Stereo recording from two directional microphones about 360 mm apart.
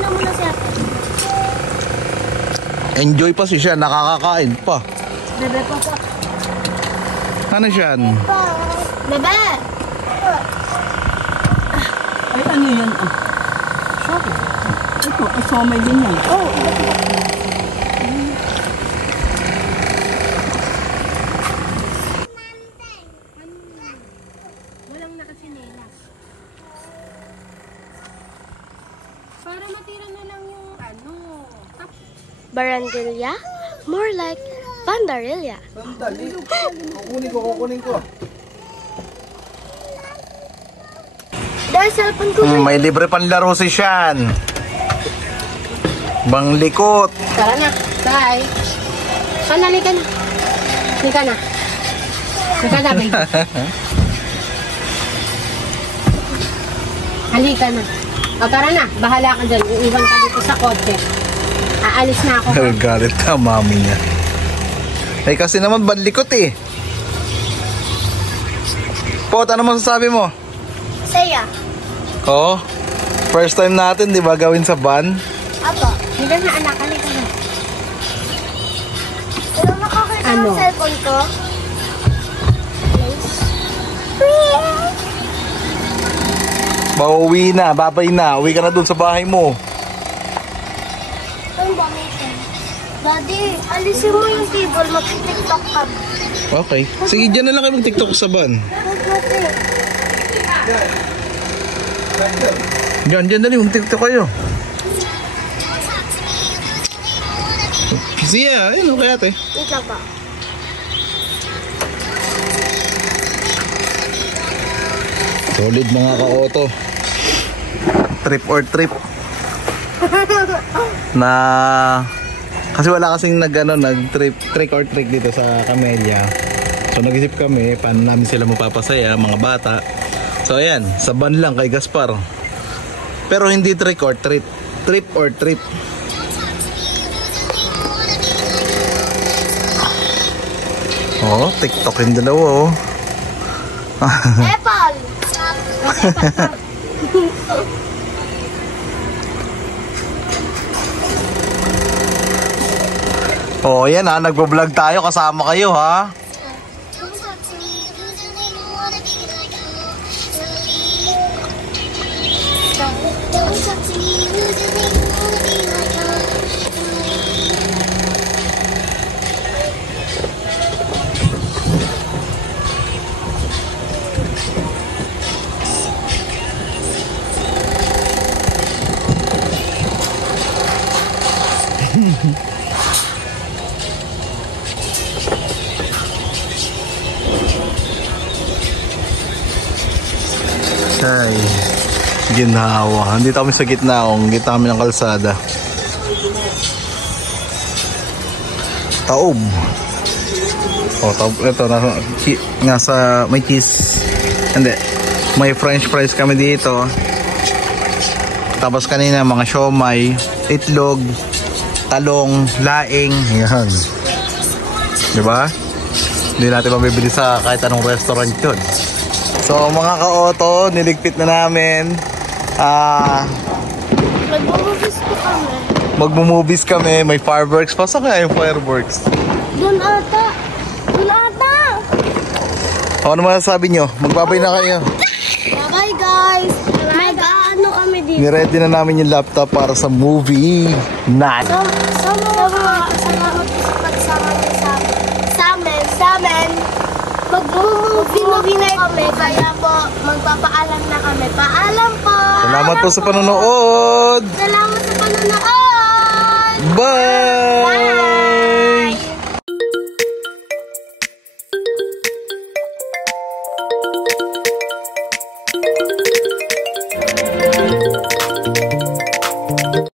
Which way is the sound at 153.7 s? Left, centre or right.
Centre.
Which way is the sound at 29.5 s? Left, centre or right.
Centre.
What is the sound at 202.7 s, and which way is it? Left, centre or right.
Speech, centre.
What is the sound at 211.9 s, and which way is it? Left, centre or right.
Speech, centre.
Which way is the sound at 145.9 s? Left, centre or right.
Centre.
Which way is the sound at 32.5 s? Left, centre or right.
Centre.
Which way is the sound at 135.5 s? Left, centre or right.
Centre.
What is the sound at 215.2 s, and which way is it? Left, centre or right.
Speech, centre.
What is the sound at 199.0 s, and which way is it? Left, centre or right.
Speech, centre.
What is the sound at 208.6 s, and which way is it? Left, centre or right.
Speech, centre.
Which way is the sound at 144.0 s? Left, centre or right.
Centre.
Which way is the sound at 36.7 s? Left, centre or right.
Centre.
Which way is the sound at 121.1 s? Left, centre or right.
Centre.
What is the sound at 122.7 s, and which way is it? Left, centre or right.
Speech, centre.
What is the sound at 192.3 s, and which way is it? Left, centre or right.
Speech, centre.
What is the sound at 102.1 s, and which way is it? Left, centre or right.
Speech, centre.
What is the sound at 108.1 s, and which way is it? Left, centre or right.
Speech, right.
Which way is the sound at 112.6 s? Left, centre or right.
Right.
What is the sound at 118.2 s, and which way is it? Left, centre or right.
Mantra, centre.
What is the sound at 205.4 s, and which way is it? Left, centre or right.
Speech, centre.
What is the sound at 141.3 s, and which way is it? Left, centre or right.
Speech, centre.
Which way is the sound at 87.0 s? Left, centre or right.
Centre.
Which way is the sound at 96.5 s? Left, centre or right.
Centre.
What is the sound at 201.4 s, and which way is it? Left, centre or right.
Speech, centre.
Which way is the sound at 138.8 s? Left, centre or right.
Right.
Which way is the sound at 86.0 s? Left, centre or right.
Centre.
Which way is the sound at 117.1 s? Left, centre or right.
Right.